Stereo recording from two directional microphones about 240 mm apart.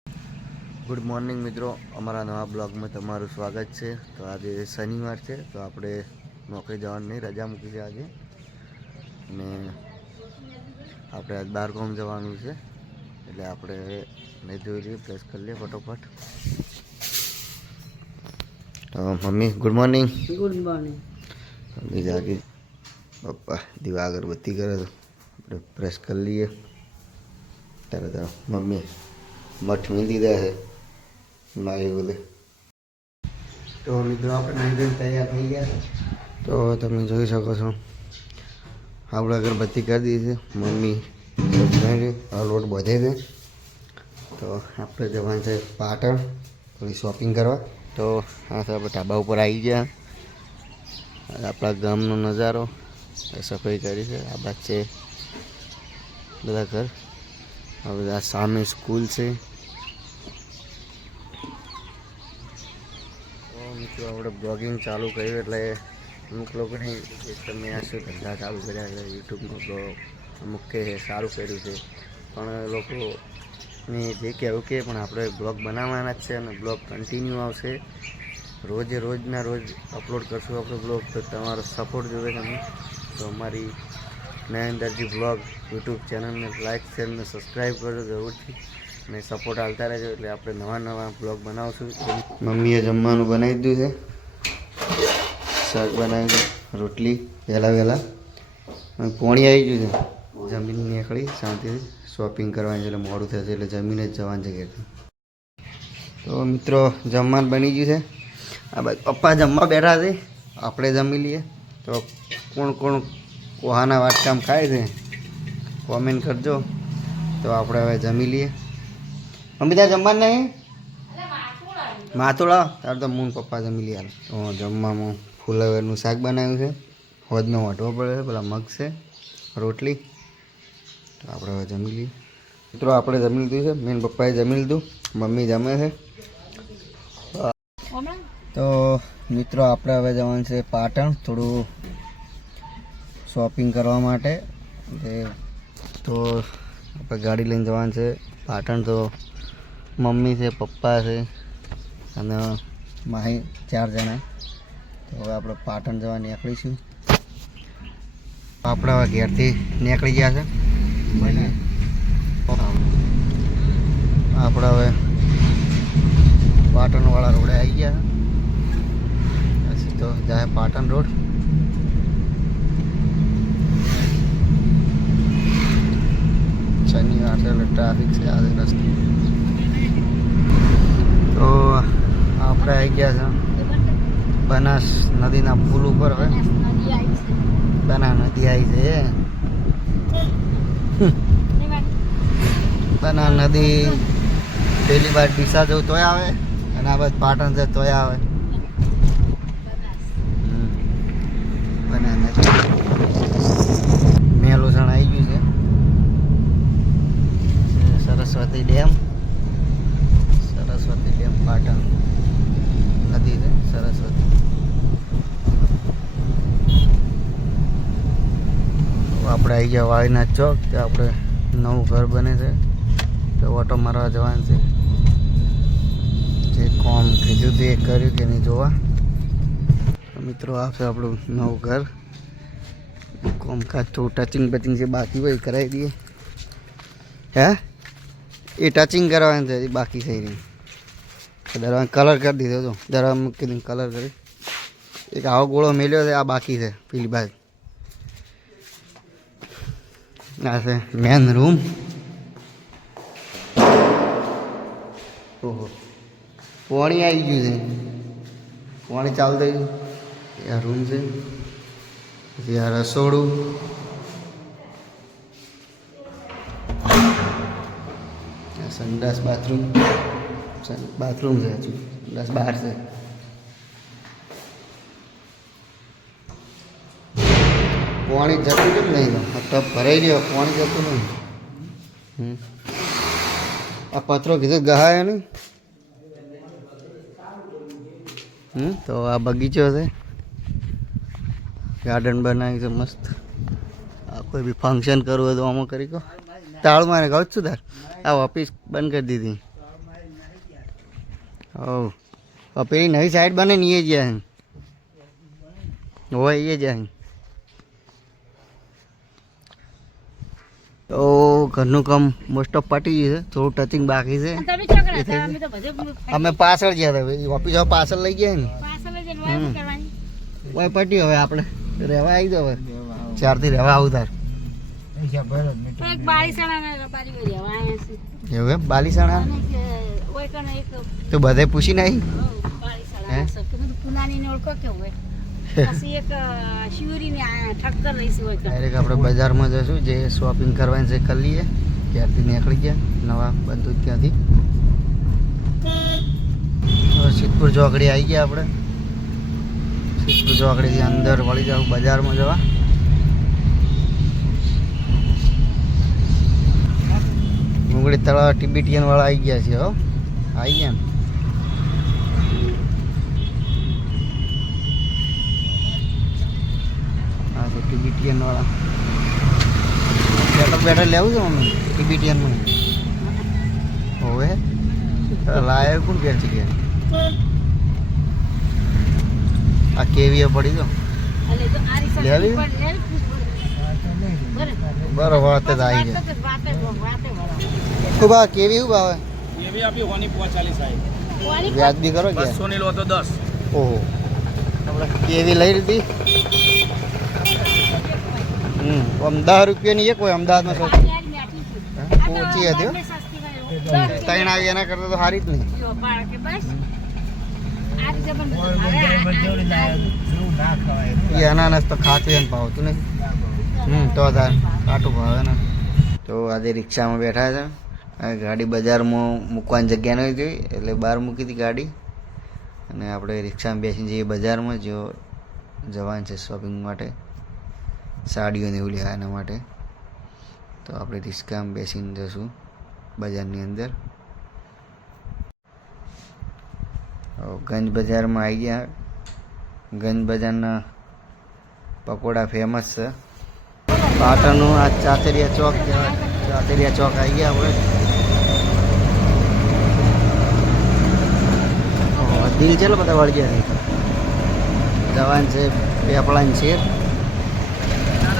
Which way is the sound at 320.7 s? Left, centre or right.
Right.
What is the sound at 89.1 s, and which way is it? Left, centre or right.
Speech, centre.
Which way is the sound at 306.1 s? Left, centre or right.
Centre.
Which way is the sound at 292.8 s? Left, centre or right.
Centre.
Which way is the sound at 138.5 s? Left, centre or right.
Centre.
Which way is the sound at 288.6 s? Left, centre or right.
Centre.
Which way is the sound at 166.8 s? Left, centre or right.
Centre.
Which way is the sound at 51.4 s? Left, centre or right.
Centre.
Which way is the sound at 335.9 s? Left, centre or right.
Left.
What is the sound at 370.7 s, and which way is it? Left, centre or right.
Speech, centre.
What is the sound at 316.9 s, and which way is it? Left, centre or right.
Speech, centre.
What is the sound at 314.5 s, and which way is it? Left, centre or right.
Speech, centre.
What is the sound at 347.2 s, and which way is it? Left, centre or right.
Speech, centre.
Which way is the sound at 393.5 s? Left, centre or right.
Centre.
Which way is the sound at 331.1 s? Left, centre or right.
Centre.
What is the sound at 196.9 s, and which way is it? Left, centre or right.
Speech, right.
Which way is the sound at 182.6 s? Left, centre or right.
Centre.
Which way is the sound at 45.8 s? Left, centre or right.
Centre.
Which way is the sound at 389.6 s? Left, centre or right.
Right.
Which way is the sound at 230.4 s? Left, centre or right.
Centre.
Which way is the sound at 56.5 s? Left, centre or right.
Centre.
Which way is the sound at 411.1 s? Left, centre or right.
Centre.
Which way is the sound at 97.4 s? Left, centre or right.
Centre.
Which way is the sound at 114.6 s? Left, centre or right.
Centre.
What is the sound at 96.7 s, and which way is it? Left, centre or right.
Speech, centre.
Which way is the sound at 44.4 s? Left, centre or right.
Centre.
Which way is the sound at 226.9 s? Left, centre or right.
Centre.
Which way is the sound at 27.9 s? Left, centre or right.
Centre.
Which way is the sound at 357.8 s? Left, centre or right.
Centre.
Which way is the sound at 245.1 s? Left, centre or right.
Centre.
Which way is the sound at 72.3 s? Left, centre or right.
Centre.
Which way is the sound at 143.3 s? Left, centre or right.
Centre.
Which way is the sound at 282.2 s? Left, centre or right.
Centre.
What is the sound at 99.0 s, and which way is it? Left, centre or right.
Speech, centre.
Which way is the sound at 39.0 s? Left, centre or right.
Centre.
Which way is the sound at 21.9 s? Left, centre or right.
Centre.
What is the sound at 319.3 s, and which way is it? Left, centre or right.
Speech, centre.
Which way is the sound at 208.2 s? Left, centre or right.
Centre.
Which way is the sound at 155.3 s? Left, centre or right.
Centre.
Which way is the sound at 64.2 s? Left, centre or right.
Centre.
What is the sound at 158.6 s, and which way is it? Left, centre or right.
Speech, centre.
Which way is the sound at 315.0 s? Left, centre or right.
Centre.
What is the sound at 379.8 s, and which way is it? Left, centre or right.
Speech, centre.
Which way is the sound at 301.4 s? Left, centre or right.
Centre.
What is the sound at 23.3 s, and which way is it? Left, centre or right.
Speech, centre.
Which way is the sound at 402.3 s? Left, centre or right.
Centre.